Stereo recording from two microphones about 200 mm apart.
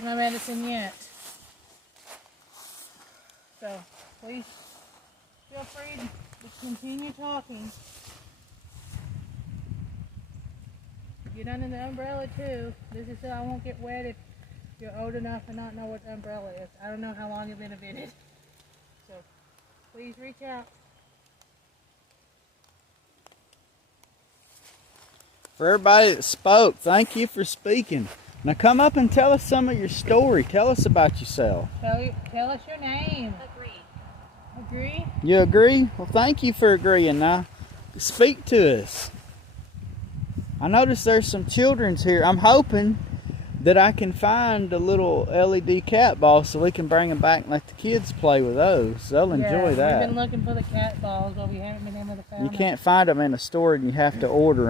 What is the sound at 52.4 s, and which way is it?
Speech, 25° left (ahead or behind).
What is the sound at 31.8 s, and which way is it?
Speech, 30° right (ahead or behind).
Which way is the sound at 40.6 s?
30° left (ahead or behind).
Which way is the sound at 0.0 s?
20° right (ahead or behind).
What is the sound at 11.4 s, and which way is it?
Speech, 10° right (ahead or behind).